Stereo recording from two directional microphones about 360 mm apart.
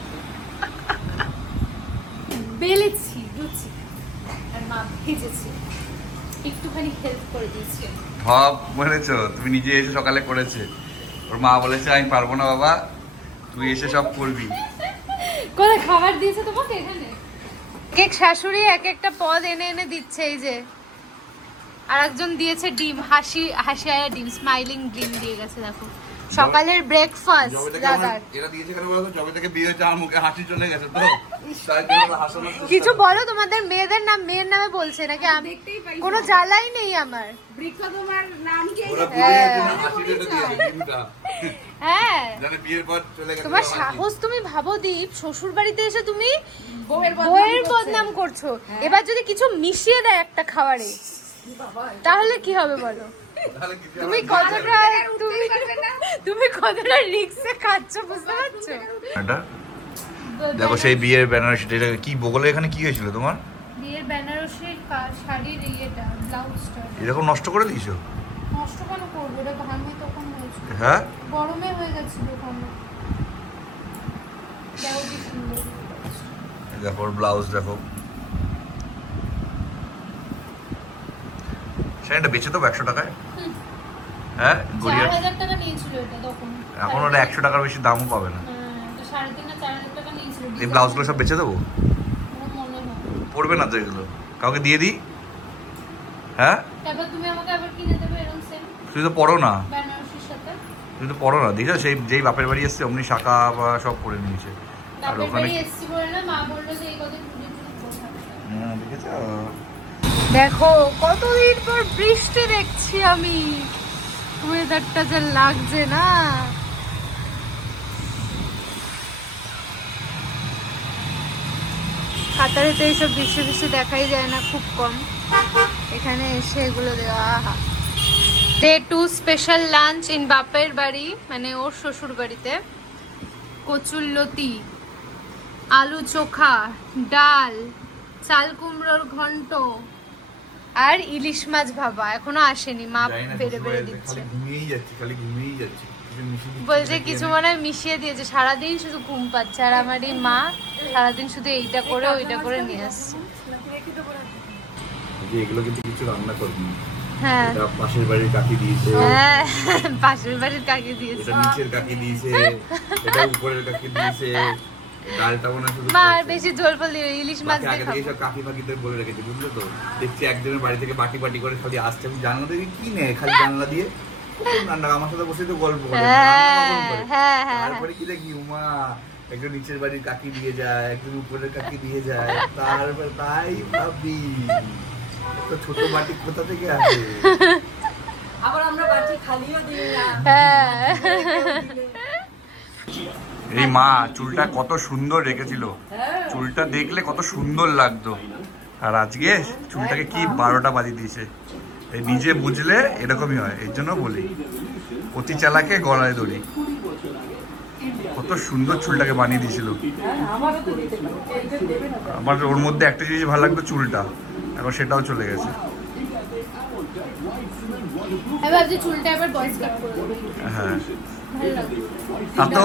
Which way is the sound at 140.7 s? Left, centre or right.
Centre.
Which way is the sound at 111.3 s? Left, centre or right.
Centre.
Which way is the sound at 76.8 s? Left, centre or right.
Centre.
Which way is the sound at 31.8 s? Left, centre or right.
Centre.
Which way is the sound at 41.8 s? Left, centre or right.
Centre.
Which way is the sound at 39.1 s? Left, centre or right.
Centre.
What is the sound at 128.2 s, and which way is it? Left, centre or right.
Speech, centre.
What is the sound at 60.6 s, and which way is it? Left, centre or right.
A woman's voice, centre.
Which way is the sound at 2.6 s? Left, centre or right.
Centre.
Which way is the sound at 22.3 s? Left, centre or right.
Centre.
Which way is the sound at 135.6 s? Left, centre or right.
Centre.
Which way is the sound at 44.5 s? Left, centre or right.
Centre.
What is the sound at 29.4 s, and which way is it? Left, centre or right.
A man's voice, right.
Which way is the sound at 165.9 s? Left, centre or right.
Centre.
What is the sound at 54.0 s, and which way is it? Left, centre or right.
A woman's voice, centre.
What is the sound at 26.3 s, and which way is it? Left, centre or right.
A woman's voice, centre.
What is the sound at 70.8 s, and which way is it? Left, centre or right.
A man's voice, centre.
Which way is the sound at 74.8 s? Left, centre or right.
Centre.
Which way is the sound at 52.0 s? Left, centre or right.
Centre.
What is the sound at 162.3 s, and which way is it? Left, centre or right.
A woman's voice, centre.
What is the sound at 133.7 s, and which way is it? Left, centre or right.
A woman's voice, centre.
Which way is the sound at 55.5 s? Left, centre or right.
Left.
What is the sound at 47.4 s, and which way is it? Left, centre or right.
A woman's voice, centre.